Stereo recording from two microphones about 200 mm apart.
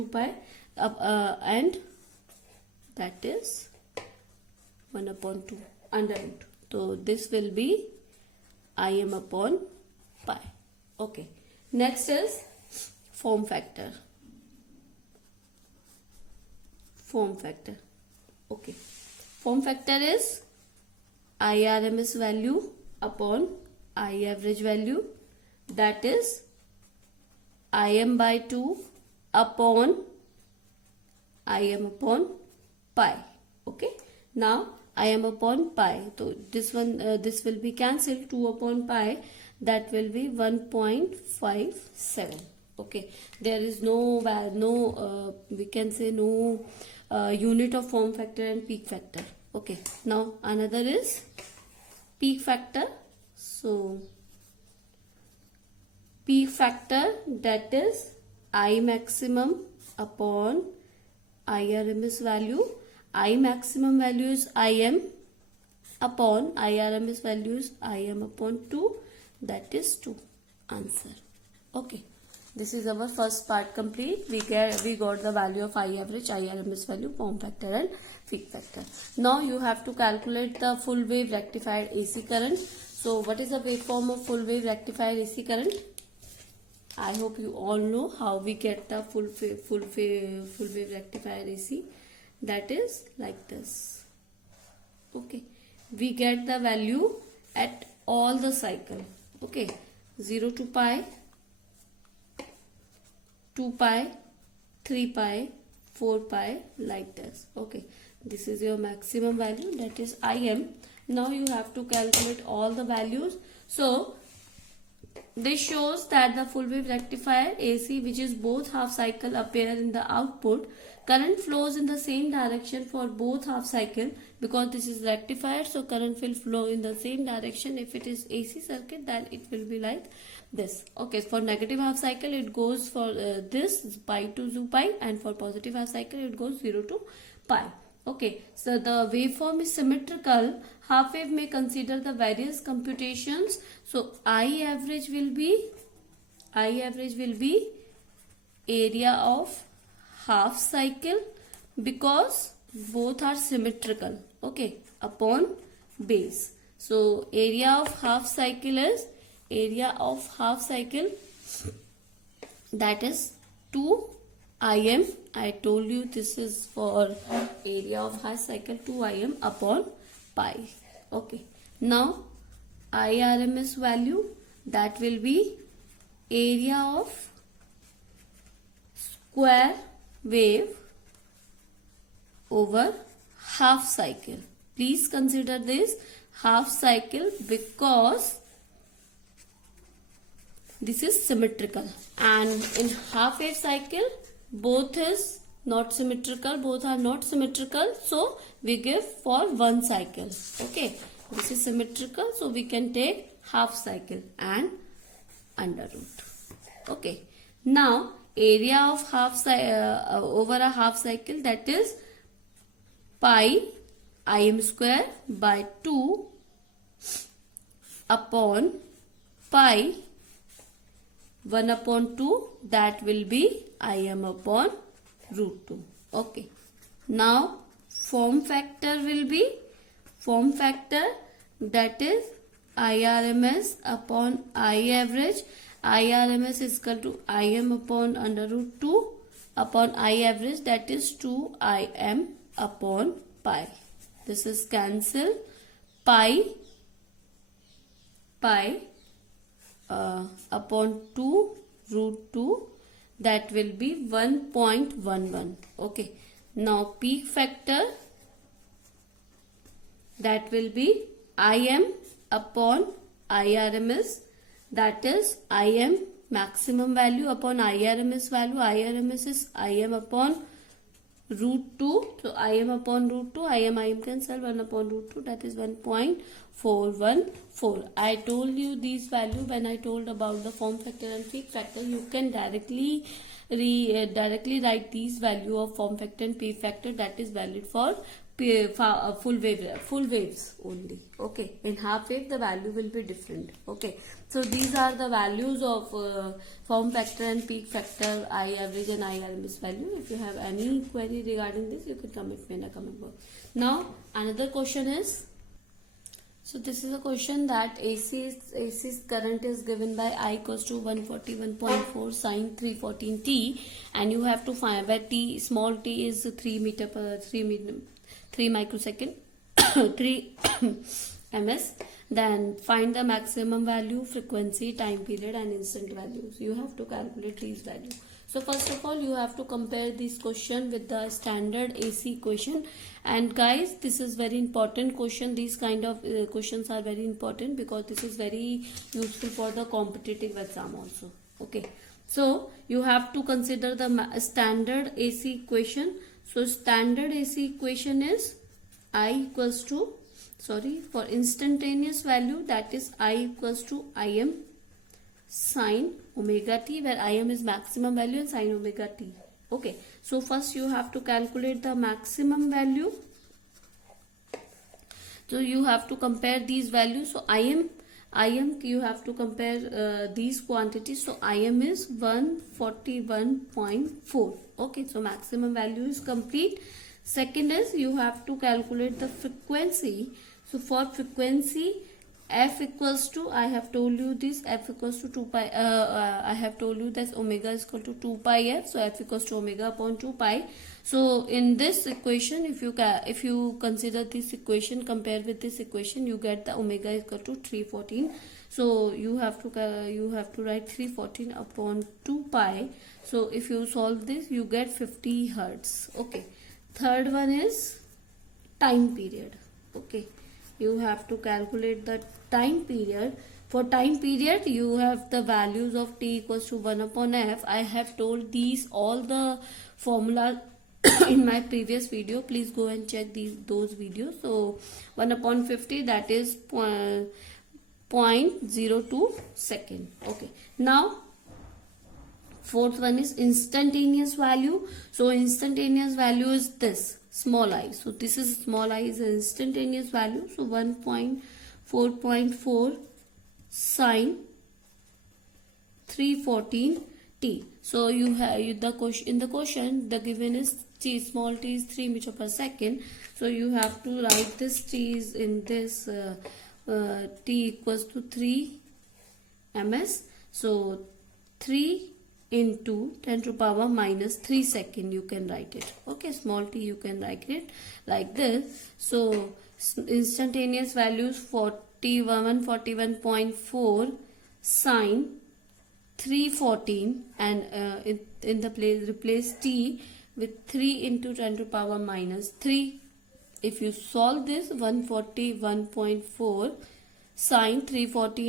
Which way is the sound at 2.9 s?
35° right (ahead or behind).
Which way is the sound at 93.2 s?
45° right (ahead or behind).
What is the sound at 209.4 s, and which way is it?
A woman's voice, 40° right (ahead or behind).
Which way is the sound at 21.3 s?
40° right (ahead or behind).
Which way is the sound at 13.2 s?
40° right (ahead or behind).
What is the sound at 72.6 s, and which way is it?
A woman's voice, 15° right (ahead or behind).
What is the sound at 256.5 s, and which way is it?
A woman's voice, 40° right (ahead or behind).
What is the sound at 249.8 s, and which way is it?
A woman's voice, 35° right (ahead or behind).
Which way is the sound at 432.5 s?
45° right (ahead or behind).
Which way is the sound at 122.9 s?
50° right (ahead or behind).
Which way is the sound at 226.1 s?
40° right (ahead or behind).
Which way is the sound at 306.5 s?
30° right (ahead or behind).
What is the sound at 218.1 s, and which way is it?
A woman's voice, 40° right (ahead or behind).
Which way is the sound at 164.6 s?
40° right (ahead or behind).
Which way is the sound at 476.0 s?
40° right (ahead or behind).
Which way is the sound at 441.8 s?
50° right (ahead or behind).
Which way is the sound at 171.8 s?
45° right (ahead or behind).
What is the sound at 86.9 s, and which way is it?
Speech, 25° right (ahead or behind).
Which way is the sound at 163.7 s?
45° right (ahead or behind).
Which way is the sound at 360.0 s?
50° right (ahead or behind).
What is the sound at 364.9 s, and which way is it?
A woman's voice, 45° right (ahead or behind).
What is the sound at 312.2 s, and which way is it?
A woman's voice, 20° right (ahead or behind).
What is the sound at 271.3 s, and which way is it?
A woman's voice, 45° right (ahead or behind).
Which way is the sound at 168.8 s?
50° right (ahead or behind).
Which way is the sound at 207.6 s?
45° right (ahead or behind).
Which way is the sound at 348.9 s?
45° right (ahead or behind).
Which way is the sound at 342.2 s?
50° right (ahead or behind).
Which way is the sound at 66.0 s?
40° right (ahead or behind).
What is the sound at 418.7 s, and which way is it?
A woman's voice, 35° right (ahead or behind).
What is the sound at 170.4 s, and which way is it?
A woman's voice, 40° right (ahead or behind).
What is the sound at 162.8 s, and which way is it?
A woman's voice, 40° right (ahead or behind).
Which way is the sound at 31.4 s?
40° right (ahead or behind).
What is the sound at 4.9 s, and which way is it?
Speech, 35° right (ahead or behind).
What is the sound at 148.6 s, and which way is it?
A woman's voice, 40° right (ahead or behind).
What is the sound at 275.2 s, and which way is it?
A woman's voice, 40° right (ahead or behind).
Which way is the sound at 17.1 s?
45° right (ahead or behind).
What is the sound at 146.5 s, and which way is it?
A woman's voice, 45° right (ahead or behind).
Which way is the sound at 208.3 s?
45° right (ahead or behind).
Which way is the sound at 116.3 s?
50° right (ahead or behind).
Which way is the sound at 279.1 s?
30° right (ahead or behind).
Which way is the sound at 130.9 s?
45° right (ahead or behind).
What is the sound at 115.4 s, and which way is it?
A woman's voice, 50° right (ahead or behind).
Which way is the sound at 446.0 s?
45° right (ahead or behind).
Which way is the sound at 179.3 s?
50° right (ahead or behind).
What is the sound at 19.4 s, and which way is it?
A woman's voice, 45° right (ahead or behind).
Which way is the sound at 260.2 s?
45° right (ahead or behind).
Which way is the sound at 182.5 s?
45° right (ahead or behind).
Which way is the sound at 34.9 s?
35° right (ahead or behind).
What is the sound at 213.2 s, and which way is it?
A woman's voice, 40° right (ahead or behind).